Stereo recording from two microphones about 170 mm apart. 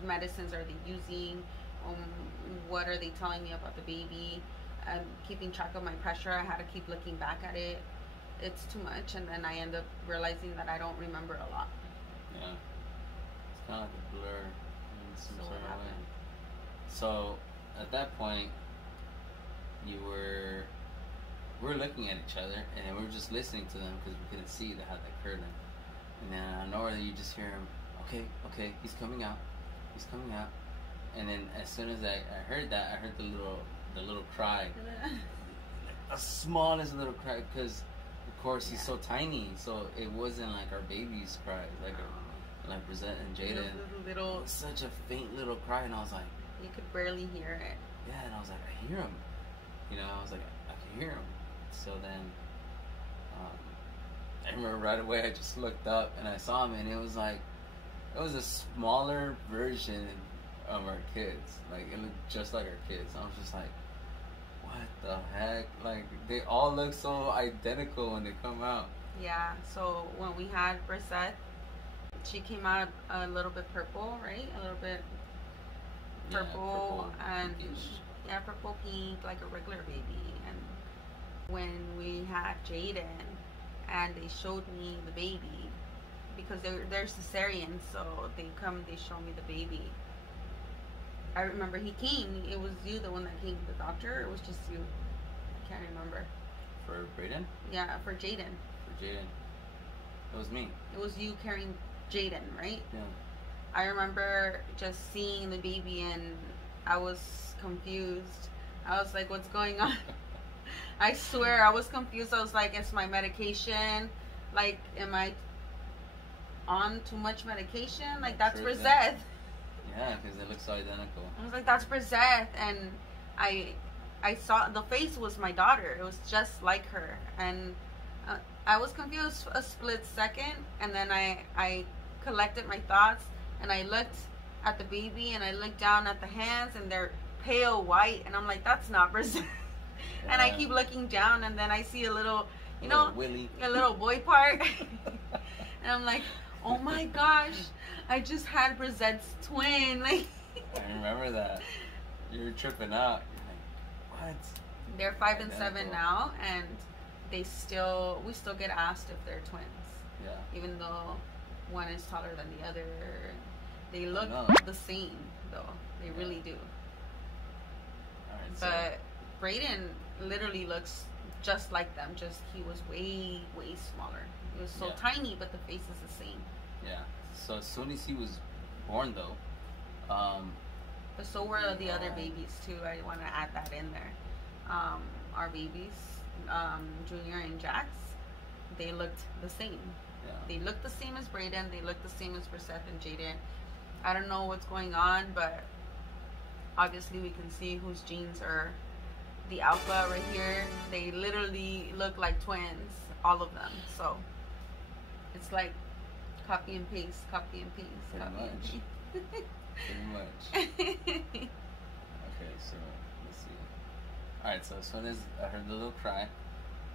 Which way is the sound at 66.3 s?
25° right (ahead or behind).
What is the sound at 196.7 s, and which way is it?
A woman's voice, 5° left (ahead or behind).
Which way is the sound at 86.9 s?
5° left (ahead or behind).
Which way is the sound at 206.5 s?
Centre (ahead or behind).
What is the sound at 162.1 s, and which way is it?
A woman's voice, 5° left (ahead or behind).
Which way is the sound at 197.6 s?
5° left (ahead or behind).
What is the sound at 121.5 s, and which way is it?
A woman's voice, 5° left (ahead or behind).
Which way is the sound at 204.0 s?
5° left (ahead or behind).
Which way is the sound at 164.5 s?
Centre (ahead or behind).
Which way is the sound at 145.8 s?
Centre (ahead or behind).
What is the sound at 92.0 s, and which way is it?
A woman's voice, centre (ahead or behind).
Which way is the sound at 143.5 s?
5° left (ahead or behind).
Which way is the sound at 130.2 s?
5° left (ahead or behind).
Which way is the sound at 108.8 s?
Centre (ahead or behind).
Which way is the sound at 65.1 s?
20° right (ahead or behind).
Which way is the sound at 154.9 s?
5° left (ahead or behind).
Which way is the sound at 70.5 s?
5° left (ahead or behind).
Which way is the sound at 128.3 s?
5° left (ahead or behind).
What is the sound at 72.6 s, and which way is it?
A woman's voice, 5° left (ahead or behind).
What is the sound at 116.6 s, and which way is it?
A woman's voice, centre (ahead or behind).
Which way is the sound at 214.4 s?
20° right (ahead or behind).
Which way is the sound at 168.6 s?
5° left (ahead or behind).